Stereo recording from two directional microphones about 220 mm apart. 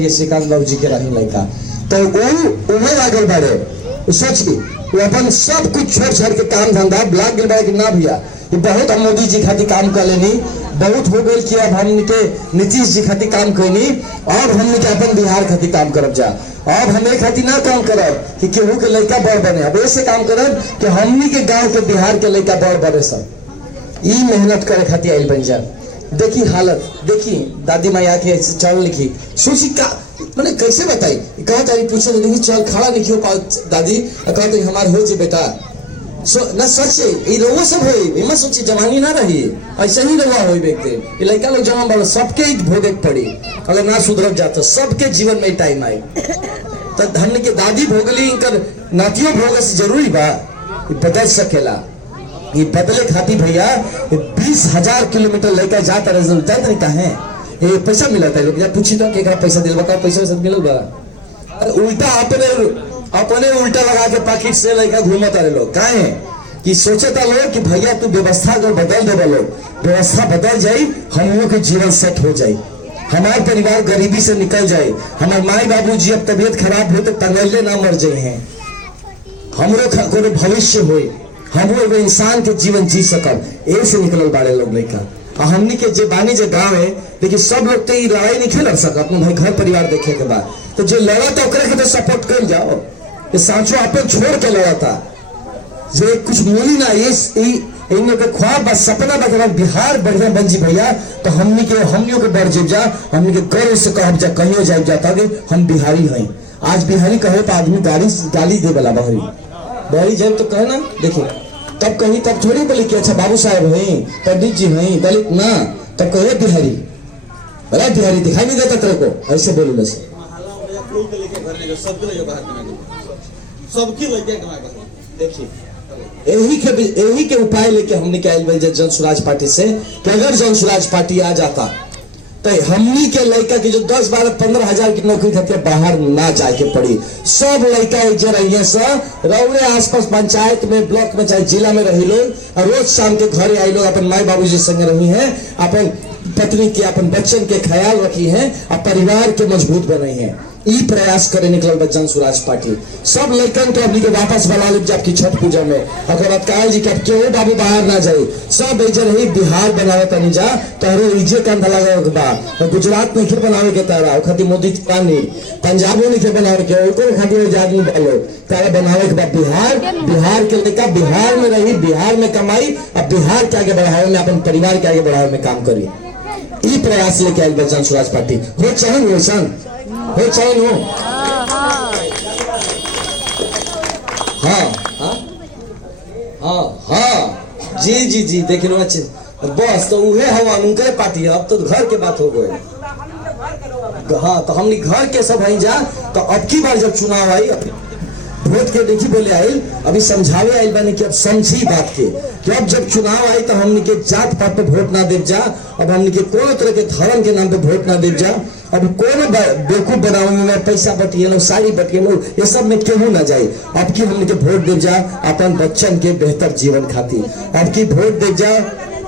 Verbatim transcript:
सिकान बाबूजी के रही लड़का तो वो उम्र आगे बढ़े सोच की वो अपन सब कुछ छोड़ छोड़ के काम धंधा ब्लॉक गिर कि ना भैया ये बहुत हम मोदी जी खातिर काम कर लेनी बहुत हो गई कि अब हम के नीतीश जी खातिर काम करनी अब हमने के अपन बिहार खातिर काम करब जा अब हमें खातिर ना काम करब कि केहू के लड़का बड़ बने अब ऐसे काम करब कि हमनी के गांव के बिहार के लड़का बड़ बने सब ई मेहनत करे खातिर आइल बन जा देखी हालत देखी दादी माँ आके चल लिखी सोची का मैंने कैसे बताई कहा था पूछे नहीं चल खड़ा नहीं हो पा दादी कहा तो हमारे हो जे बेटा सो ना सोचे ये लोगों सब हो मत सोची जवानी ना रही ऐसा ही रहा हो व्यक्ति ये लड़का लोग जवान बड़ा सबके भोगे पड़ी अगर ना सुधर जाता सबके जीवन में टाइम आए तो धन के दादी भोगली इनकर नातियों भोग से जरूरी बा बदल सकेला ये बदले खाती भैया बीस हजार किलोमीटर लेकर जाता रिजल्ट जाता नहीं कहा है ये पैसा मिला था लोग जब पूछी तो क्या पैसा दिलवा का पैसा सब मिलल बा उल्टा अपने अपने उल्टा लगा के पैकेट से लेकर घूमता रहे लोग काहे कि सोचता लोग कि भैया तू व्यवस्था अगर बदल दे लोग व्यवस्था बदल जाए हम लोग के जीवन सेट हो जाए हमारे परिवार गरीबी से निकल जाए हमारे माई बाबू जी अब तबीयत खराब हो तो टंगले ना मर जाए हैं हमरो को भविष्य हो हम लोग इंसान के जीवन जी सकब ऐसे निकल बाड़े लोग लेकर हमनी के जो बानी जो गाँव है लेकिन सब लोग तो लड़ाई नहीं खेल सक अपने भाई घर परिवार देखे के बाद तो जो लड़ा था के तो सपोर्ट कर जाओ ये सांचो अपन छोड़ के लड़ा था जो कुछ मिली ना ये इन लोग के ख्वाब बस सपना बता बिहार बढ़िया बन जी भैया तो हमनी के हमनियों के बढ़ जीव जा हमनी के गर्व से कहब जा कहीं जाए जाता कि हम बिहारी हैं आज बिहारी कहे तो आदमी गाली गाली दे वाला बहरी बहरी जाए तो कहे ना देखिए तब कहीं तब थोड़ी बोले कि अच्छा बाबू साहब हैं पंडित जी हैं दलित ना तब कहे बिहारी बोला बिहारी दिखाई नहीं देता तेरे को ऐसे बोलो बस देखिए यही के यही के उपाय लेके हमने क्या जन स्वराज पार्टी से कि अगर जन स्वराज पार्टी आ जाता तो हमनी के लड़का की जो दस बारह पंद्रह हजार की नौकरी खाते बाहर ना जाके पड़ी सब लड़का एक रही सर रौरे आसपास पंचायत में ब्लॉक में चाहे जिला में रही लोग और रोज शाम के घरे आई लोग अपन माई बाबू जी संग रही हैं अपन पत्नी के अपन बच्चन के ख्याल रखी है और परिवार के मजबूत बने हैं ई प्रयास करे निकल बच्चन स्वराज पार्टी सब लड़कन के अपनी के वापस बना ले आपकी छठ पूजा में अगर अतकाल जी के क्यों बाबू बाहर ना जाए सब इजे रही बिहार बनावे तनी जा तोहरे इजे कंधा लगा बा गुजरात में फिर बनावे के तारा खाती मोदी पानी पंजाब में फिर बनावे के ओकर खाती आजाद नहीं बोलो तारा बनावे के बाद बिहार बिहार के लड़का बिहार में रही बिहार में कमाई अब बिहार के आगे बढ़ावे में अपन परिवार के आगे बढ़ावे में काम करी ई प्रयास लेके आई बच्चन स्वराज पार्टी हो चाहे रोशन हो चाहे हो हाँ हाँ हाँ हाँ जी जी जी देख लो अच्छे बस तो उहे हवा उनके पार्टी अब तो घर के बात हो गए हाँ तो हमने घर के सब आई जा तो अब की बार जब चुनाव आई वोट के देखी बोले आई अभी समझावे आई बने कि अब समझी बात के कि अब जब चुनाव आई तो हमने के जात पात पे वोट ना दे जा अब हमने के कोनो तरह के धर्म के नाम पे वोट ना दे जा अब कोनो बेवकूफ बनाओ में पैसा बटिए लो साड़ी बटिए लो ये सब में क्यों ना जाए अब की हमने के वोट दे जा अपन बच्चन के बेहतर जीवन खातिर अब की वोट दे जा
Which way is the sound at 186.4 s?
50° right (ahead or behind).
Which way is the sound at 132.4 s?
50° right (ahead or behind).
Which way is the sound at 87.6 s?
50° right (ahead or behind).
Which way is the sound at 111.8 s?
50° right (ahead or behind).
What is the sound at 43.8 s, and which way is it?
A man's voice, 50° right (ahead or behind).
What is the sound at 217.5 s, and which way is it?
A man's voice, 50° right (ahead or behind).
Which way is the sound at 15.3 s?
55° right (ahead or behind).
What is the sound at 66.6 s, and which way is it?
A man's voice, 50° right (ahead or behind).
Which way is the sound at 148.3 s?
50° right (ahead or behind).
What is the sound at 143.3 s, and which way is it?
A man's voice, 50° right (ahead or behind).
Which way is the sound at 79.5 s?
50° right (ahead or behind).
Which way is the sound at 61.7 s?
50° right (ahead or behind).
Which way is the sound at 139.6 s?
50° right (ahead or behind).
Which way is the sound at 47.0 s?
50° right (ahead or behind).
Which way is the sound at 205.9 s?
55° right (ahead or behind).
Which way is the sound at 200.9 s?
50° right (ahead or behind).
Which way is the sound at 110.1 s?
50° right (ahead or behind).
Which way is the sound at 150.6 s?
50° right (ahead or behind).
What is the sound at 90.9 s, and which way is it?
A man's voice, 50° right (ahead or behind).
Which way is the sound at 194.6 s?
55° right (ahead or behind).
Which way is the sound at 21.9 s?
50° right (ahead or behind).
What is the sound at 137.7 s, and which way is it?
A man's voice, 50° right (ahead or behind).